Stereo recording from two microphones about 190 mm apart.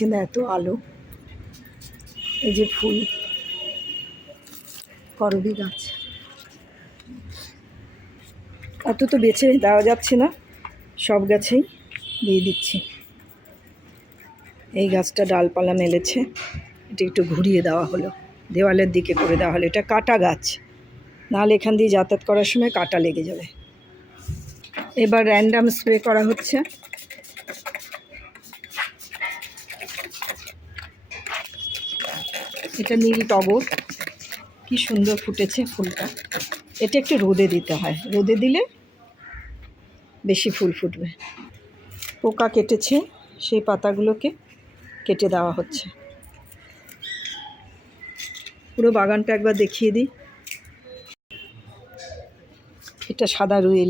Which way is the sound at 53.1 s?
5° right (ahead or behind).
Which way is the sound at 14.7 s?
5° right (ahead or behind).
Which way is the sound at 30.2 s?
35° right (ahead or behind).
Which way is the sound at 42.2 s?
Centre (ahead or behind).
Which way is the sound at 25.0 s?
5° right (ahead or behind).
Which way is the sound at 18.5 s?
5° right (ahead or behind).